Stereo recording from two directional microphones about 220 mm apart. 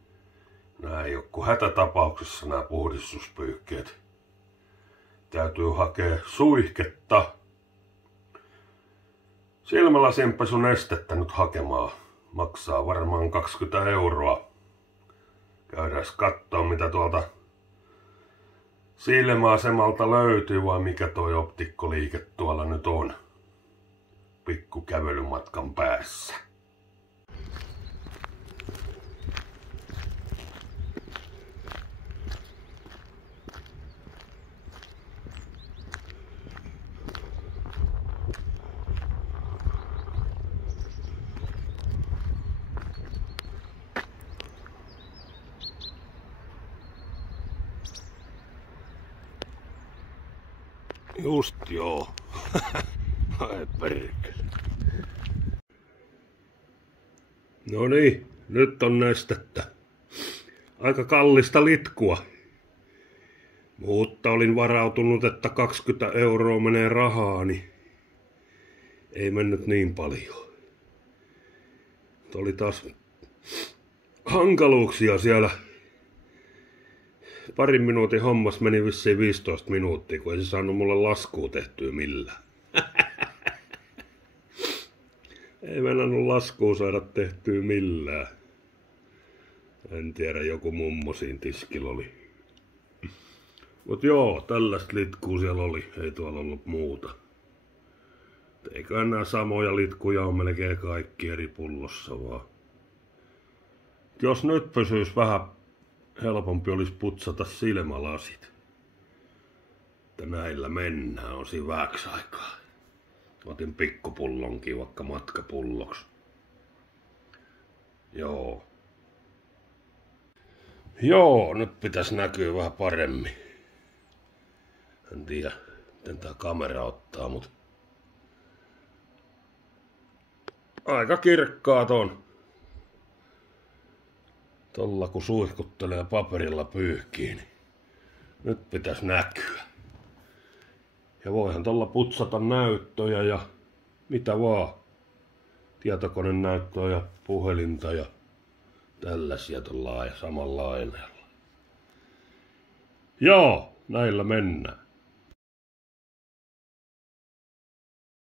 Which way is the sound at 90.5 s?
5° right (ahead or behind).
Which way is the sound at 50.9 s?
Centre (ahead or behind).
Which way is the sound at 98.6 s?
5° right (ahead or behind).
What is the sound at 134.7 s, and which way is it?
Speech, 5° left (ahead or behind).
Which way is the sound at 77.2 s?
5° right (ahead or behind).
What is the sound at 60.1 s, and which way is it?
Gasp, 5° right (ahead or behind).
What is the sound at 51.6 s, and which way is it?
Speech, centre (ahead or behind).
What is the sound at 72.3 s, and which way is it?
Speech, 5° right (ahead or behind).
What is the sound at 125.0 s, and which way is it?
A man's voice, 5° left (ahead or behind).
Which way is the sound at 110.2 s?
5° right (ahead or behind).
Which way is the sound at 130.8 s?
5° left (ahead or behind).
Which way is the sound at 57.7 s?
5° right (ahead or behind).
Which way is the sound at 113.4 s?
5° right (ahead or behind).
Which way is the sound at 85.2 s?
5° right (ahead or behind).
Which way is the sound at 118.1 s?
5° right (ahead or behind).